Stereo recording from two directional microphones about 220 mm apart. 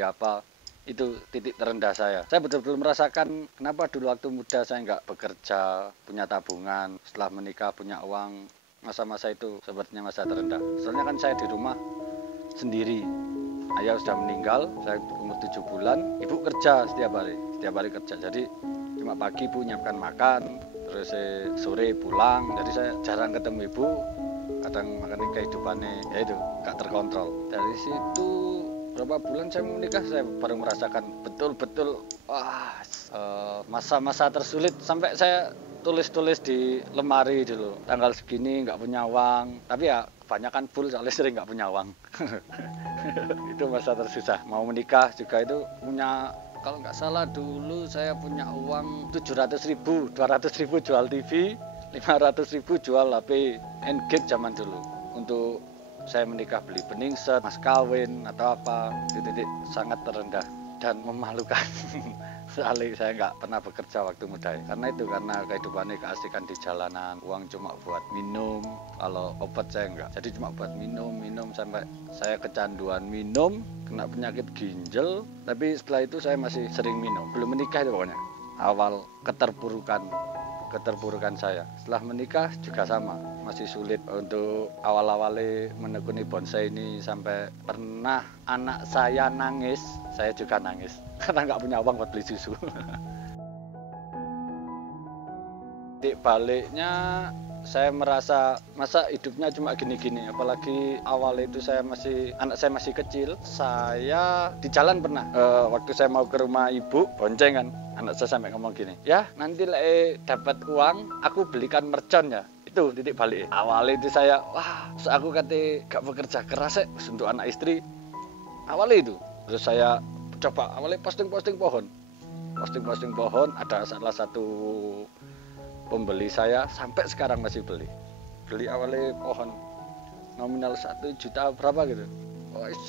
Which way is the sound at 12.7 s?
10° right (ahead or behind).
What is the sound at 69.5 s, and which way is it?
Speech, 10° right (ahead or behind).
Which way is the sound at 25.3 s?
10° right (ahead or behind).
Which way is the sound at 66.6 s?
10° right (ahead or behind).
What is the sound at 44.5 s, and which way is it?
Speech, 20° right (ahead or behind).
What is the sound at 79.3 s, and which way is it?
Speech, 10° right (ahead or behind).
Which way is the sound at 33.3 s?
30° right (ahead or behind).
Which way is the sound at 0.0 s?
10° right (ahead or behind).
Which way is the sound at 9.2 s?
10° right (ahead or behind).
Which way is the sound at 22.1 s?
10° right (ahead or behind).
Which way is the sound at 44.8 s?
10° right (ahead or behind).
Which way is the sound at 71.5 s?
10° right (ahead or behind).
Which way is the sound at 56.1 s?
10° right (ahead or behind).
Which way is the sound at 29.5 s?
5° right (ahead or behind).